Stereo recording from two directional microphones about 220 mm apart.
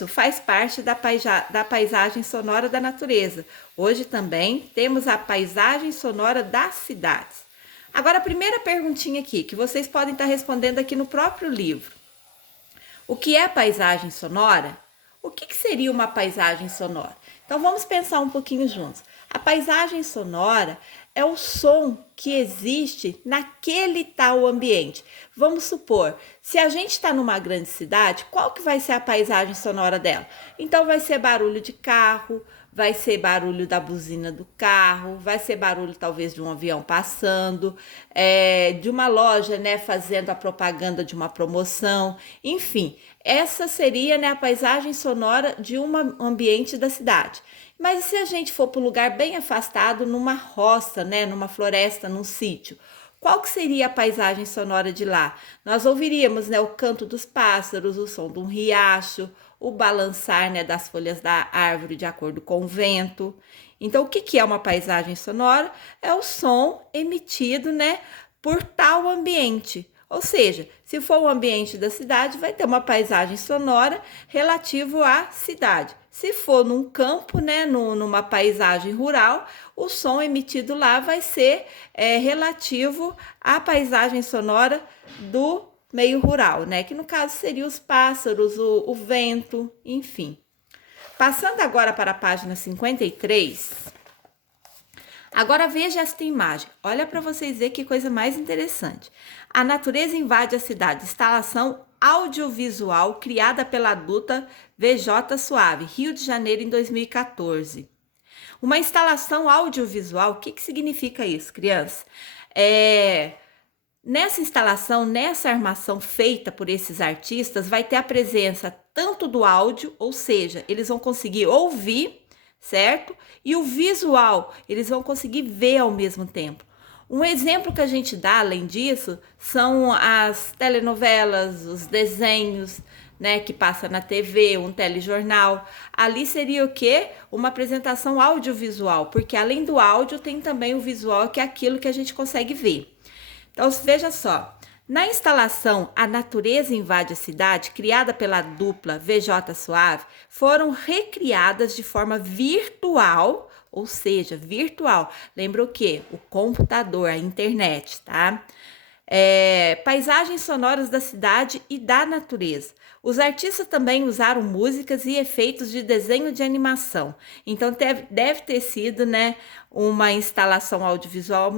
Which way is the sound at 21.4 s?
35° left (ahead or behind).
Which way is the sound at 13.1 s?
40° left (ahead or behind).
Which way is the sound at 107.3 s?
50° left (ahead or behind).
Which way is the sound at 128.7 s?
45° left (ahead or behind).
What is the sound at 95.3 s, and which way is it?
A woman's voice, 45° left (ahead or behind).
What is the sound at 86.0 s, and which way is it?
A woman's voice, 35° left (ahead or behind).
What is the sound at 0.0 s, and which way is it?
A woman's voice, 45° left (ahead or behind).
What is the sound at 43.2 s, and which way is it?
A woman's voice, 35° left (ahead or behind).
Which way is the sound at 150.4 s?
45° left (ahead or behind).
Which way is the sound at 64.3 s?
40° left (ahead or behind).